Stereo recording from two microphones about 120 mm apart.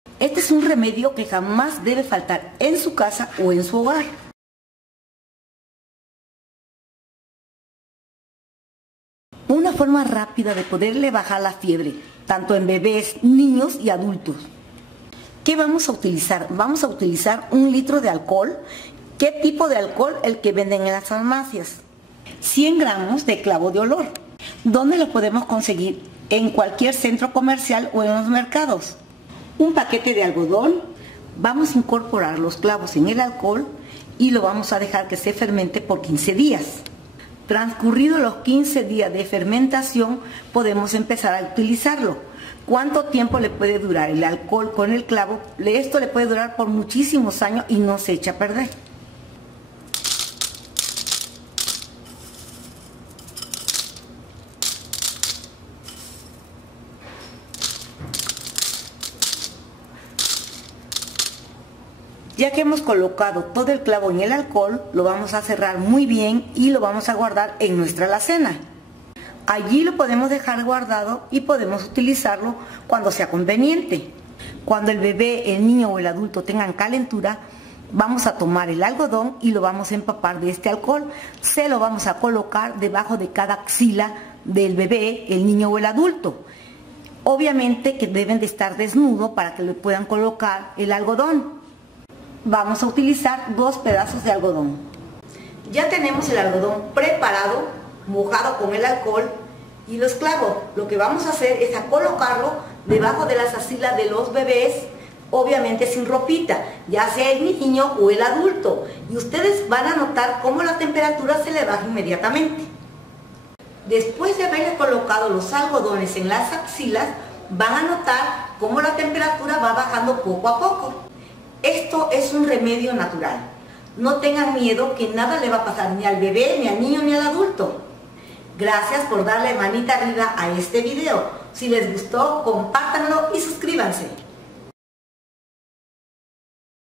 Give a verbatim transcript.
Este es un remedio que jamás debe faltar en su casa o en su hogar. Una forma rápida de poderle bajar la fiebre, tanto en bebés, niños y adultos. ¿Qué vamos a utilizar? Vamos a utilizar un litro de alcohol. ¿Qué tipo de alcohol? El que venden en las farmacias. cien gramos de clavo de olor. ¿Dónde lo podemos conseguir? En cualquier centro comercial o en los mercados. Un paquete de algodón. Vamos a incorporar los clavos en el alcohol y lo vamos a dejar que se fermente por quince días. Transcurridos los quince días de fermentación, podemos empezar a utilizarlo. ¿Cuánto tiempo le puede durar el alcohol con el clavo? Esto le puede durar por muchísimos años y no se echa a perder. Ya que hemos colocado todo el clavo en el alcohol, lo vamos a cerrar muy bien y lo vamos a guardar en nuestra alacena. Allí lo podemos dejar guardado y podemos utilizarlo cuando sea conveniente. Cuando el bebé, el niño o el adulto tengan calentura, vamos a tomar el algodón y lo vamos a empapar de este alcohol. Se lo vamos a colocar debajo de cada axila del bebé, el niño o el adulto. Obviamente que deben de estar desnudos para que le puedan colocar el algodón. Vamos a utilizar dos pedazos de algodón. Ya tenemos el algodón preparado, mojado con el alcohol y los clavos. Lo que vamos a hacer es a colocarlo debajo de las axilas de los bebés, obviamente sin ropita, ya sea el niño o el adulto. Y ustedes van a notar cómo la temperatura se le baja inmediatamente. Después de haberle colocado los algodones en las axilas, van a notar cómo la temperatura va bajando poco a poco. Esto es un remedio natural. No tengan miedo que nada le va a pasar ni al bebé, ni al niño, ni al adulto. Gracias por darle manita arriba a este video. Si les gustó, compártanlo y suscríbanse.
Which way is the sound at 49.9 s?
Centre (ahead or behind).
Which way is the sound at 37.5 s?
45° right (ahead or behind).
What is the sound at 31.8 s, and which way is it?
A woman's voice, 50° right (ahead or behind).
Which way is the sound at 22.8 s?
45° right (ahead or behind).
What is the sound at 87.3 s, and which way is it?
A woman's voice, 30° right (ahead or behind).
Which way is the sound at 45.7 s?
40° right (ahead or behind).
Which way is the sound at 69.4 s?
30° right (ahead or behind).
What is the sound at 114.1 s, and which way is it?
A woman's voice, 5° right (ahead or behind).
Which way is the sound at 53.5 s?
Centre (ahead or behind).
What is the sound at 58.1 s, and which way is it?
Crushing, centre (ahead or behind).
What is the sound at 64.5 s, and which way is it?
Speech, 40° right (ahead or behind).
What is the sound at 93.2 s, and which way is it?
A woman's voice, 40° right (ahead or behind).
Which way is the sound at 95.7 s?
Centre (ahead or behind).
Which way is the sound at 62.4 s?
25° right (ahead or behind).